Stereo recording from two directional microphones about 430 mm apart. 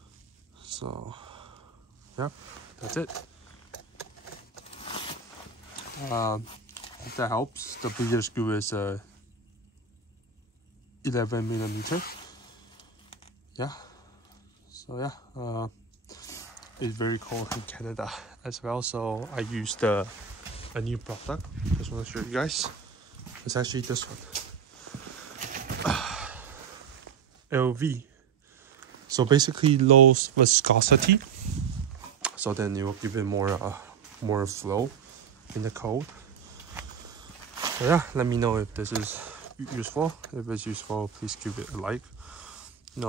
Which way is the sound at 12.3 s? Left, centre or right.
Centre.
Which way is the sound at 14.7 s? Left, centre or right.
Centre.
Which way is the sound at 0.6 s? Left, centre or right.
Centre.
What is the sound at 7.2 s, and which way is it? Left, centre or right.
Speech, centre.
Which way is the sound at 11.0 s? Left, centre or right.
Centre.